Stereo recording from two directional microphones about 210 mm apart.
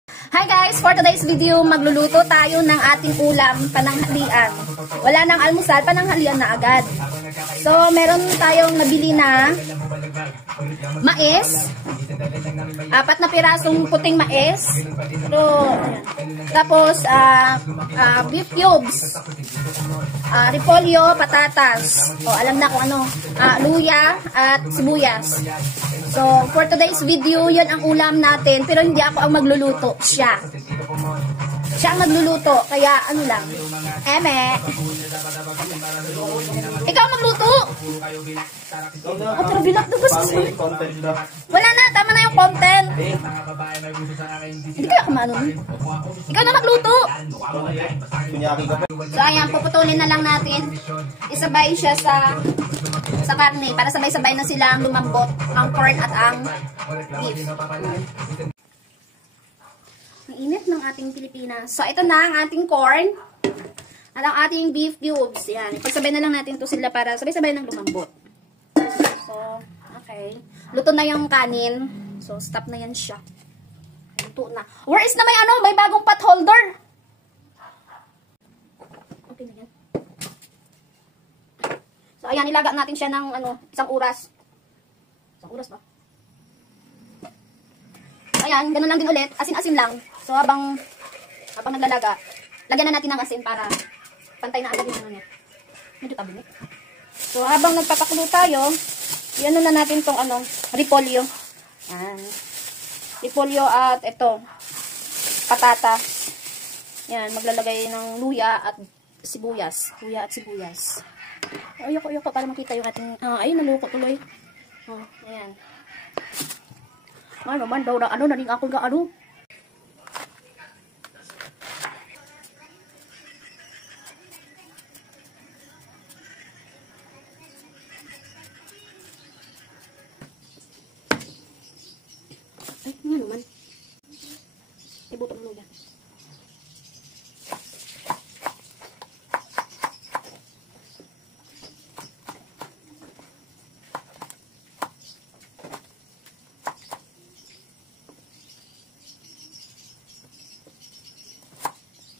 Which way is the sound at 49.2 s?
10° left (ahead or behind).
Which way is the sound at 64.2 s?
10° left (ahead or behind).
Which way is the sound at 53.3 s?
10° left (ahead or behind).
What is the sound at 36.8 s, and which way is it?
Music, 10° left (ahead or behind).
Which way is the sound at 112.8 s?
50° left (ahead or behind).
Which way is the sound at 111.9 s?
20° left (ahead or behind).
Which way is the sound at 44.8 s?
15° left (ahead or behind).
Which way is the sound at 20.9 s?
15° left (ahead or behind).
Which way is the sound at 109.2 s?
20° left (ahead or behind).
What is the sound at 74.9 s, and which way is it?
A woman's voice, 10° left (ahead or behind).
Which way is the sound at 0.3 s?
10° left (ahead or behind).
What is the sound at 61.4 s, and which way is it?
A woman's voice, 10° left (ahead or behind).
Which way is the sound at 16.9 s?
10° left (ahead or behind).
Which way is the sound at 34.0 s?
10° left (ahead or behind).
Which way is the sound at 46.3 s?
15° left (ahead or behind).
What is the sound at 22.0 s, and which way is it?
A woman's voice, 10° left (ahead or behind).